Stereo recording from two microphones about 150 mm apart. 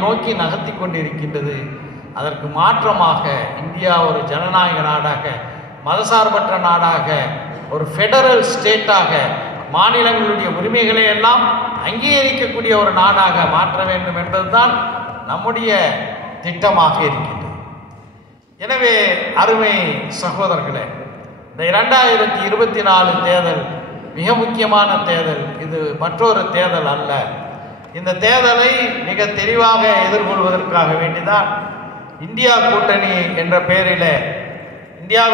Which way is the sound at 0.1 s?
25° right (ahead or behind).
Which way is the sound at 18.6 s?
25° right (ahead or behind).